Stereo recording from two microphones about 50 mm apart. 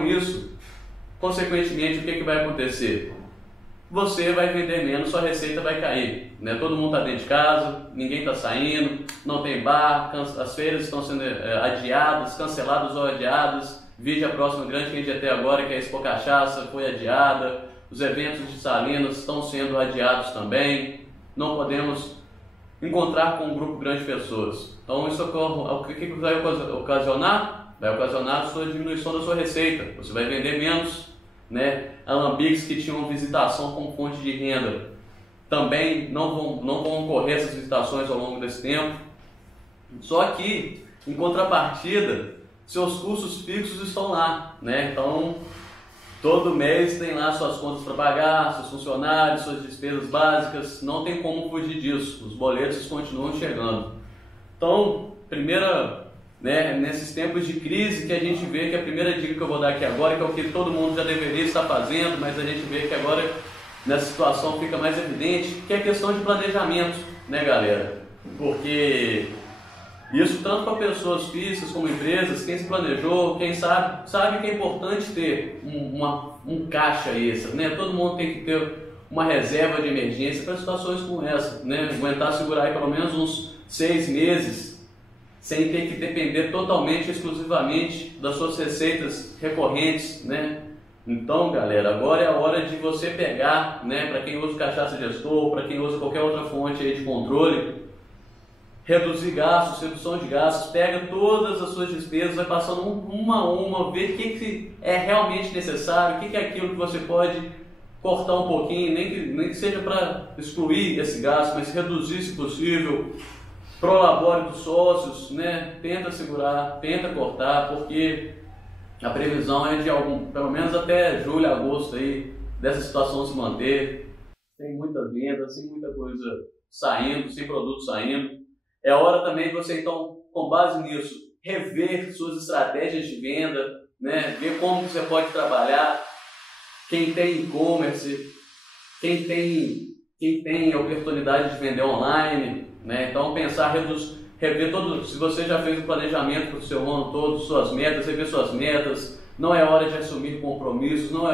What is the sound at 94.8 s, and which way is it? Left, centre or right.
Speech, centre.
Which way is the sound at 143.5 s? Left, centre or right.
Centre.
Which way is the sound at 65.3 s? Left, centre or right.
Centre.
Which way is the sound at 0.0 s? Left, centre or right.
Centre.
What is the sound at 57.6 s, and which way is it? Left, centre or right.
Speech, centre.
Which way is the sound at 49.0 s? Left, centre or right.
Centre.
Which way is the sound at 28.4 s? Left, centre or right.
Centre.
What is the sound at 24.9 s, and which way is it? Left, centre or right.
A man's voice, centre.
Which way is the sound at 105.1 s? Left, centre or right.
Left.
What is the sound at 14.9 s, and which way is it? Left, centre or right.
Speech, centre.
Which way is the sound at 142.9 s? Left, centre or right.
Left.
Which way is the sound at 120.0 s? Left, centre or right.
Centre.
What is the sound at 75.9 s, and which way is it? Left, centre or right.
Speech, centre.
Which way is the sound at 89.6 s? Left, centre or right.
Left.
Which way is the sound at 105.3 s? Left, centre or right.
Centre.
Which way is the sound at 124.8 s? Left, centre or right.
Centre.